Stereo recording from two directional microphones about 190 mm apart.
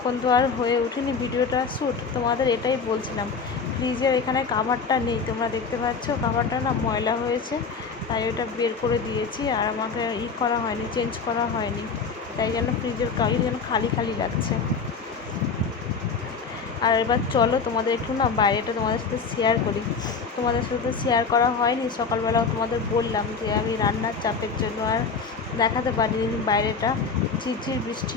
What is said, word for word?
এখন তো আর হয়ে ওঠেনি ভিডিওটা শ্যুট, তোমাদের এটাই বলছিলাম। ফ্রিজের এখানে কাভারটা নেই, তোমরা দেখতে পাচ্ছ কাভারটা না ময়লা হয়েছে, তাই ওটা বের করে দিয়েছি। আর আমাকে ই করা হয়নি, চেঞ্জ করা হয়নি, তাই যেন ফ্রিজের কাগজ যেন খালি খালি লাগছে। আর এবার চলো তোমাদের একটু না বাইরেটা তোমাদের সাথে শেয়ার করি। তোমাদের সাথে শেয়ার করা হয়নি, সকালবেলাও তোমাদের বললাম যে আমি রান্নার চাপের জন্য আর দেখাতে পারিনি বাইরেটা। ঝিরঝির বৃষ্টি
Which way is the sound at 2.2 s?
20° left (ahead or behind).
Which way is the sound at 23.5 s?
20° left (ahead or behind).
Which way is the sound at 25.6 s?
20° left (ahead or behind).